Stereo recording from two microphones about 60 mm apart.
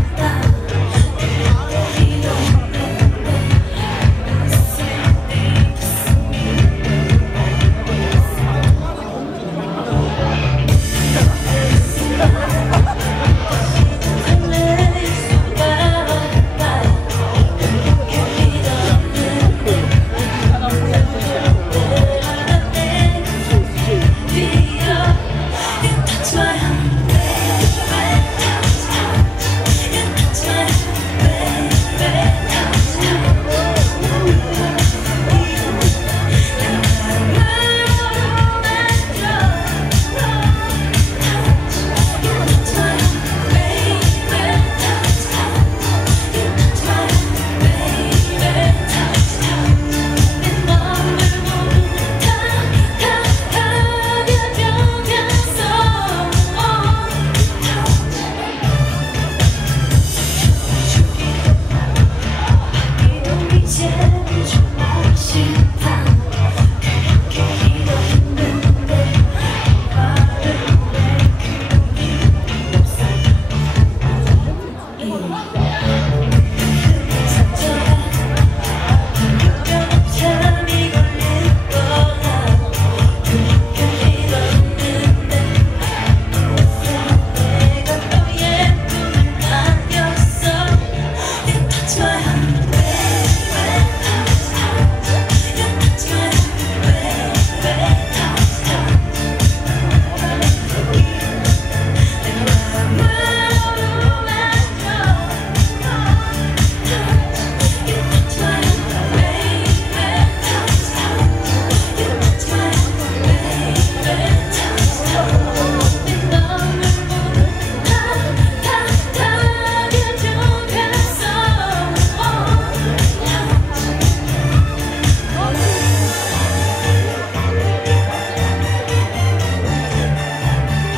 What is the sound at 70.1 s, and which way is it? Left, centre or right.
Music, centre.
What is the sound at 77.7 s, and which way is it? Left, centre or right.
Music, centre.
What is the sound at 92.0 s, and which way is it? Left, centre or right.
Music, centre.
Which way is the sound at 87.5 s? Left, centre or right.
Centre.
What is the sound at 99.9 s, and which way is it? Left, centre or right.
Music, centre.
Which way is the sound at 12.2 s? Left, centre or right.
Centre.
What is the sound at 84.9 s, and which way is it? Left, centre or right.
Music, centre.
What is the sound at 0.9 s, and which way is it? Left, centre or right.
Music, centre.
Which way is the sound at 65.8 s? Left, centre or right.
Centre.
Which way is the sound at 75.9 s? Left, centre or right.
Centre.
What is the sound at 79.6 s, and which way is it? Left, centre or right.
Music, centre.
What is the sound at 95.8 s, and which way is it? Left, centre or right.
Music, centre.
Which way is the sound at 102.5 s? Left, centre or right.
Centre.